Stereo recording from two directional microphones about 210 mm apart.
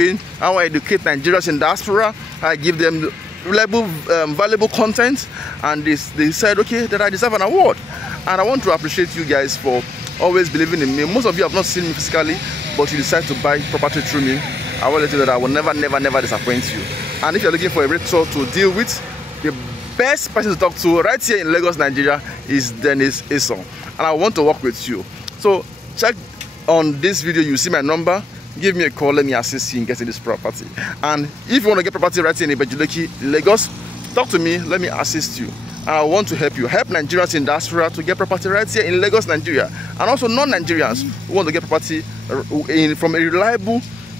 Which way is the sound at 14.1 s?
55° right (ahead or behind).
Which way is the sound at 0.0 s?
5° right (ahead or behind).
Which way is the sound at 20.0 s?
Centre (ahead or behind).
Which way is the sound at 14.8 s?
Centre (ahead or behind).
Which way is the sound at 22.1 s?
5° right (ahead or behind).